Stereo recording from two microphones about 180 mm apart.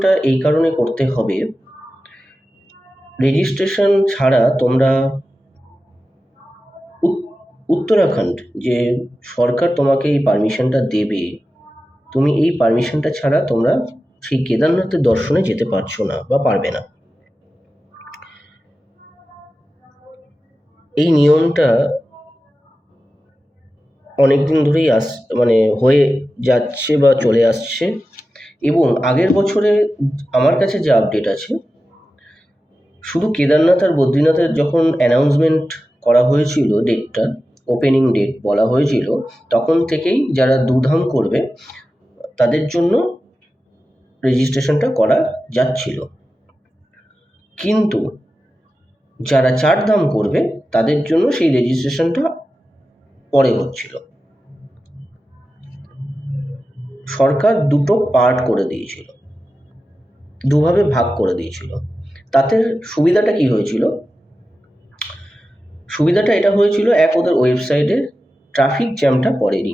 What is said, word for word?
রেজিস্ট্রেশনটা এই কারণে করতে হবে, রেজিস্ট্রেশন ছাড়া তোমরা উত্তরাখণ্ড যে সরকার তোমাকে এই পারমিশনটা দেবে, তুমি এই পারমিশনটা ছাড়া তোমরা সেই কেদারনাথের দর্শনে যেতে পারছো না বা পারবে না। এই নিয়মটা অনেক দিন ধরেই আস মানে হয়ে যাচ্ছে বা চলে আসছে, এবং আগের বছরে আমার কাছে যে আপডেট আছে, শুধু কেদারনাথ আর বদ্রীনাথের যখন অ্যানাউন্সমেন্ট করা হয়েছিল, ডেটটা ওপেনিং ডেট বলা হয়েছিল, তখন থেকেই যারা দুধাম করবে তাদের জন্য রেজিস্ট্রেশনটা করা যাচ্ছিল, কিন্তু যারা চারধাম করবে তাদের জন্য সেই রেজিস্ট্রেশনটা পরে হচ্ছিল। সরকার দুটো পার্ট করে দিয়েছিল, দুভাবে ভাগ করে দিয়েছিল। তাতে সুবিধাটা কি হয়েছিল? সুবিধাটা এটা হয়েছিল, এক ওদের ওয়েবসাইটে ট্রাফিক জ্যামটা পড়েনি।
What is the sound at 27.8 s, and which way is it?
Speech, centre (ahead or behind).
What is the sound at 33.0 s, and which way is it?
Speech, 5° left (ahead or behind).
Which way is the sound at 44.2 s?
Centre (ahead or behind).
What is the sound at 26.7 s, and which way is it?
Speech, 70° right (ahead or behind).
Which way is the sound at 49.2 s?
5° left (ahead or behind).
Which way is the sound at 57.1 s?
5° left (ahead or behind).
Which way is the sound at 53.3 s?
Centre (ahead or behind).